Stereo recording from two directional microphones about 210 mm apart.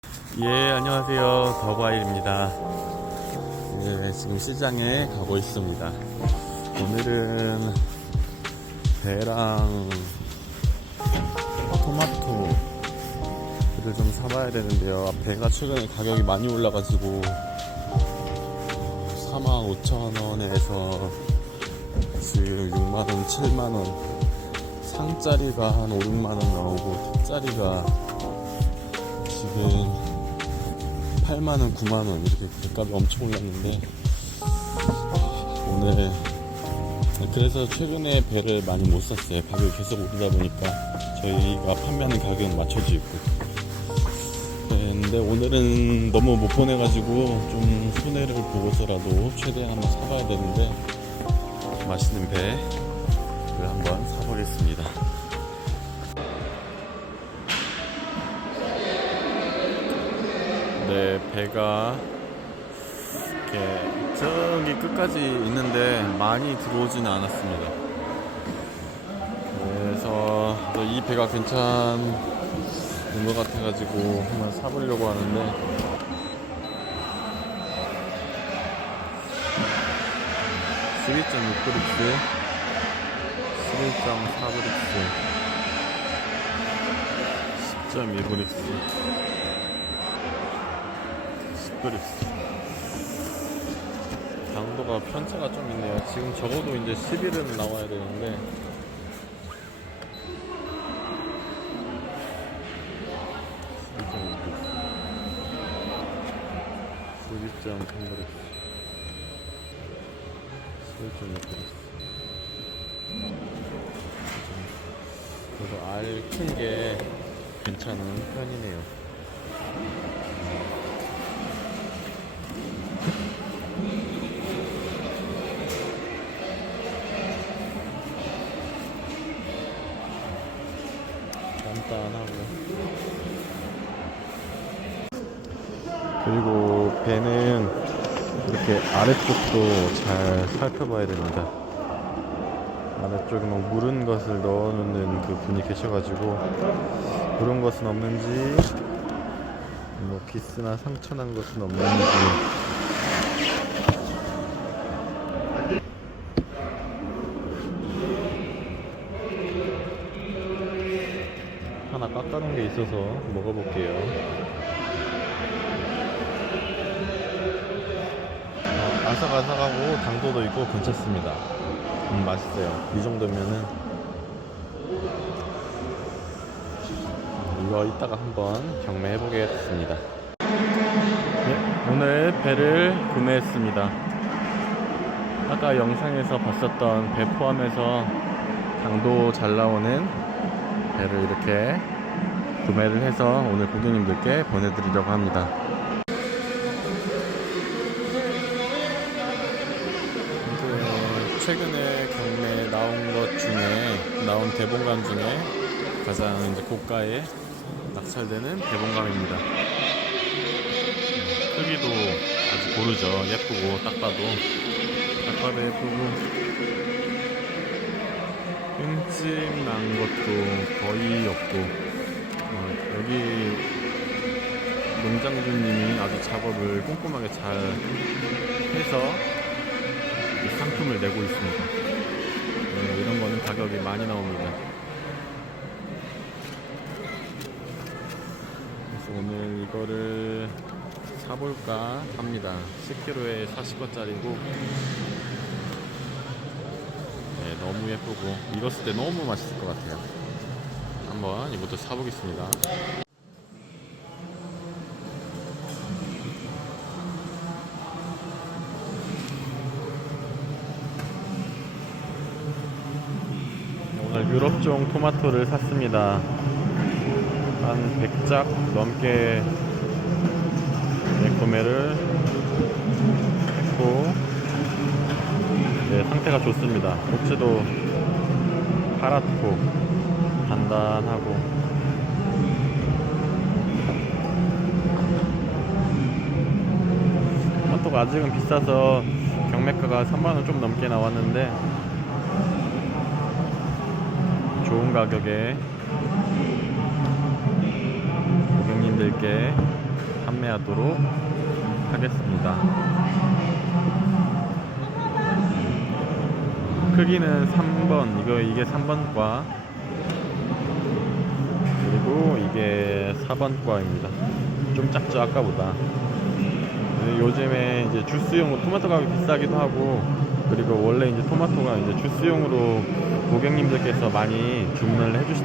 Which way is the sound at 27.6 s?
15° left (ahead or behind).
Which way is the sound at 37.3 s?
25° left (ahead or behind).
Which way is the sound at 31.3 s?
15° left (ahead or behind).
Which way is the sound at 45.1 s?
25° left (ahead or behind).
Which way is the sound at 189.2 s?
15° right (ahead or behind).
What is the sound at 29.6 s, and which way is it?
Speech, 25° left (ahead or behind).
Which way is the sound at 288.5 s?
5° right (ahead or behind).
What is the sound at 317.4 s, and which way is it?
Speech, centre (ahead or behind).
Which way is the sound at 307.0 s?
10° right (ahead or behind).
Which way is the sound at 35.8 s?
20° left (ahead or behind).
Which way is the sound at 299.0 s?
10° right (ahead or behind).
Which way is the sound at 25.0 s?
20° left (ahead or behind).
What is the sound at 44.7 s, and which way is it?
Music, 30° left (ahead or behind).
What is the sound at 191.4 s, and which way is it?
Speech, 15° right (ahead or behind).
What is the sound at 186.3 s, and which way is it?
Speech, 5° right (ahead or behind).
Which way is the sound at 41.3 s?
30° left (ahead or behind).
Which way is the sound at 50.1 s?
25° left (ahead or behind).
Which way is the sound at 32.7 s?
25° left (ahead or behind).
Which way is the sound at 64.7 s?
15° right (ahead or behind).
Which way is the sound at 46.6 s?
30° left (ahead or behind).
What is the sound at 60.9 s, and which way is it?
Speech, 5° right (ahead or behind).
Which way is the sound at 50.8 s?
Centre (ahead or behind).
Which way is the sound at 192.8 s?
20° right (ahead or behind).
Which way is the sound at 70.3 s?
5° right (ahead or behind).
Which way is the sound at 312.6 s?
5° right (ahead or behind).